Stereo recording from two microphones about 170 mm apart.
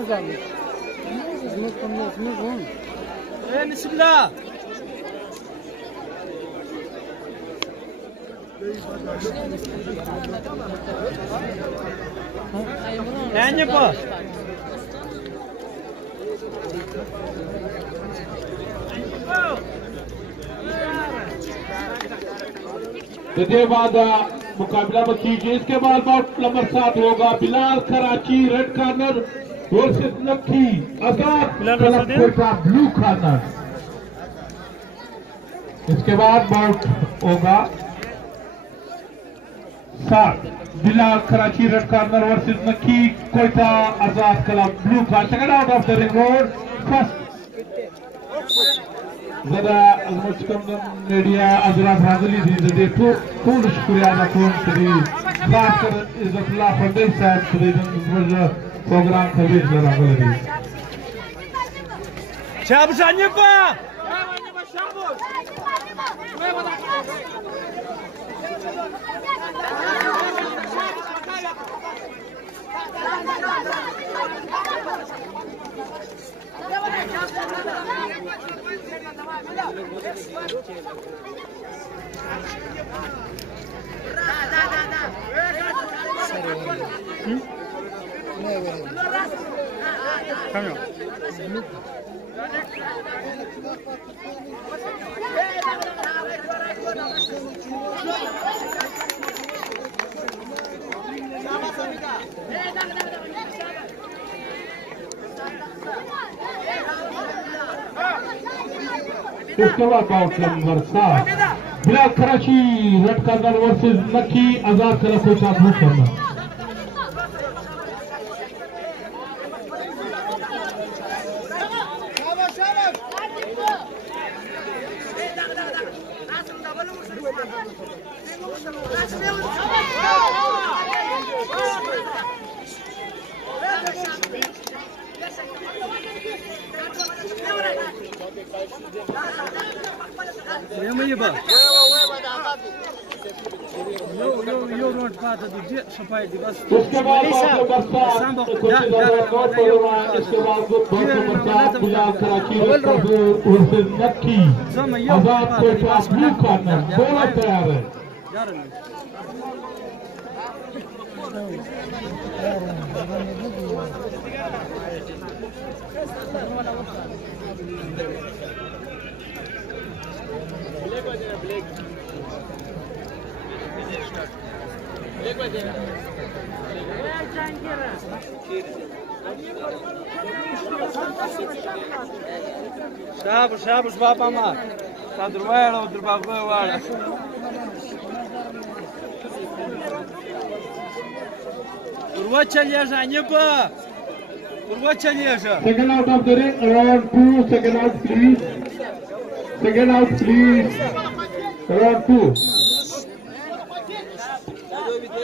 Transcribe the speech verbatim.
بسم الله. Nanya apa? इसके बाद मुकाबला में कीजिए। इसके बाद बॉट नंबर सात होगा Bilal Karachi red corner versus लक्की आजाद ब्लू कॉर्नर। इसके बाद बॉट होगा सात Bilal Karachi red corner versus lucky Quetta Azad club blue corner. Second out of the ring road first ज़रा मीडिया हजरात हाजिरी थी जदे पूर्ण शुक्रिया अदा करूं सदी खासकर इज्जतुल्लाह फंदे साहब सदी प्रोग्राम कवरेज लगा लगी शाबाश अन्यपा उसके बाद आउट नंबर सात Bilal Karachi red corner versus लक्की आजाद club Quetta blue corner. Yo yo yo road path di dia sampai di bas. उसके बाद इसके बाद बिलाल कराची वर्सेस लक्की आजाद कोयटा ब्लू कॉर्नर दोनों तैयार है। शाबाश शाबाश बाबा मार सादर वाला उधर बाबा वाला Urwacha liyeja anyepa Urwacha liyeja. Second out of the ring, round two. Second out please. Second out please. Round two.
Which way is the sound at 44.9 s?
25° left (ahead or behind).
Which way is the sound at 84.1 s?
30° left (ahead or behind).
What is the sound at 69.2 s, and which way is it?
Chatter, 15° left (ahead or behind).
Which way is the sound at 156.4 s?
30° left (ahead or behind).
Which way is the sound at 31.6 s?
40° left (ahead or behind).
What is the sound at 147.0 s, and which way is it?
A man's voice, 40° left (ahead or behind).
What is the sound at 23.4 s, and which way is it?
Speech, 35° left (ahead or behind).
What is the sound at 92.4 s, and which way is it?
Speech, 30° left (ahead or behind).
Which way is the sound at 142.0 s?
10° left (ahead or behind).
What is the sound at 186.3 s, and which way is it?
Speech, 15° right (ahead or behind).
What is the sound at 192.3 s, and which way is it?
A man's voice, 60° right (ahead or behind).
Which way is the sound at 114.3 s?
30° left (ahead or behind).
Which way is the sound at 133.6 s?
20° left (ahead or behind).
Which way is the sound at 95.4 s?
25° left (ahead or behind).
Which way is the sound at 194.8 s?
80° right.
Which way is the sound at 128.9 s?
20° left (ahead or behind).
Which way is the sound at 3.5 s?
65° right (ahead or behind).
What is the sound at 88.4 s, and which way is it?
Chatter, 55° left (ahead or behind).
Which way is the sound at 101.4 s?
45° left (ahead or behind).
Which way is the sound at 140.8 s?
85° right.